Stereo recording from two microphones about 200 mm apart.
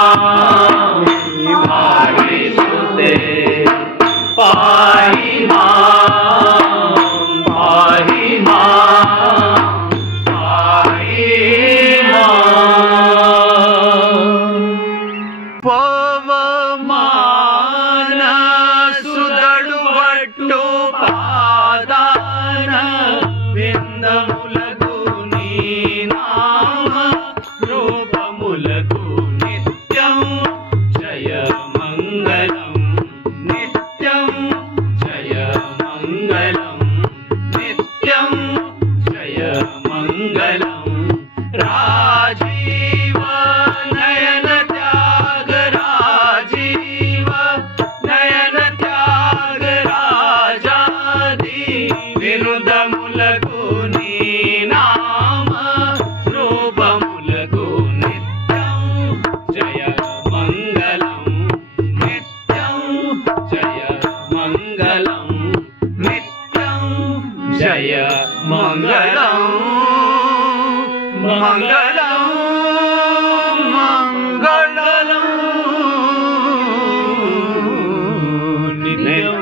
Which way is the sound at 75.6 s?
5° right (ahead or behind).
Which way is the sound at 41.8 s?
40° right (ahead or behind).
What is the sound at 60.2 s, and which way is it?
Music, 40° right (ahead or behind).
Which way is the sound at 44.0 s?
40° right (ahead or behind).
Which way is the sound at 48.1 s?
40° right (ahead or behind).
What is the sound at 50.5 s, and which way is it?
Music, 40° right (ahead or behind).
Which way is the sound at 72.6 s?
5° right (ahead or behind).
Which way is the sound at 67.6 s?
40° right (ahead or behind).